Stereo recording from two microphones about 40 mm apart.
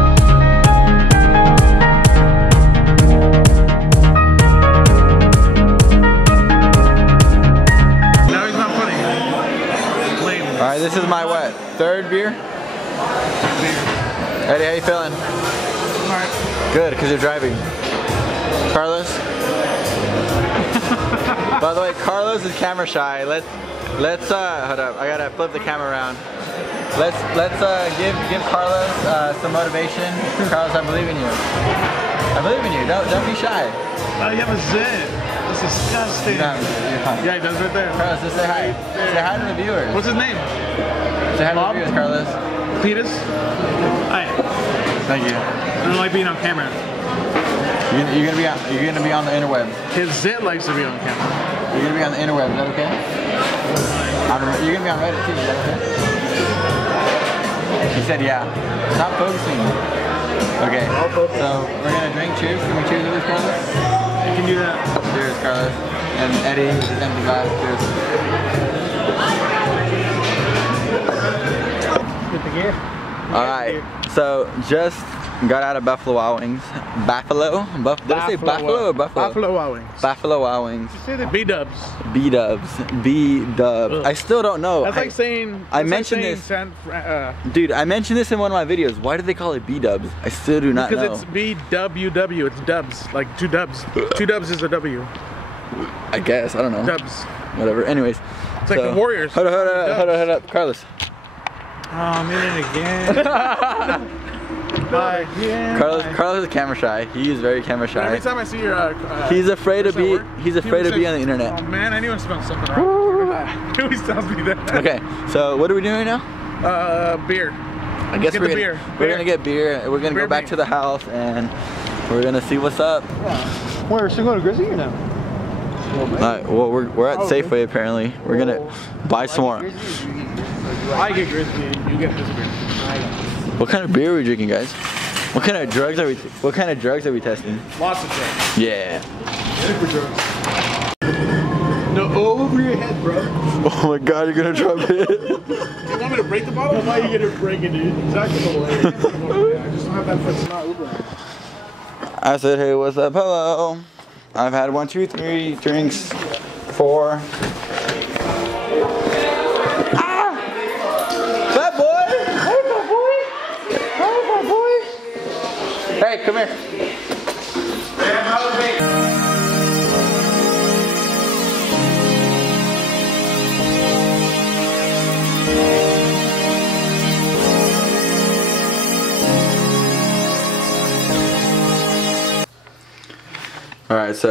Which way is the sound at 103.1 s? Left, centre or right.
Centre.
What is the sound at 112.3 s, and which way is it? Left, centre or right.
Speech, centre.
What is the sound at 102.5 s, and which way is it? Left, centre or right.
Speech, left.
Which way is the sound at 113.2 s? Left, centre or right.
Centre.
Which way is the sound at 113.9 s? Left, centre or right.
Centre.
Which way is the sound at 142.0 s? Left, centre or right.
Centre.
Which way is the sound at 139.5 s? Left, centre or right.
Centre.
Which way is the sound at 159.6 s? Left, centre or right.
Centre.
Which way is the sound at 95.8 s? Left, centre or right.
Centre.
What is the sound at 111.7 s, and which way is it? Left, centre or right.
Speech, centre.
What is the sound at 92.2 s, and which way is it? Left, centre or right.
Speech, left.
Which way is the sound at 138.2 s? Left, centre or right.
Centre.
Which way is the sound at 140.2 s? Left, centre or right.
Centre.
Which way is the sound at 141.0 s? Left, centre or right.
Centre.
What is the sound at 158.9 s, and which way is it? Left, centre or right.
Music, centre.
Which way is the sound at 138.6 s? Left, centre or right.
Left.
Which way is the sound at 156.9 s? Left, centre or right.
Centre.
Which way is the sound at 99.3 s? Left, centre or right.
Centre.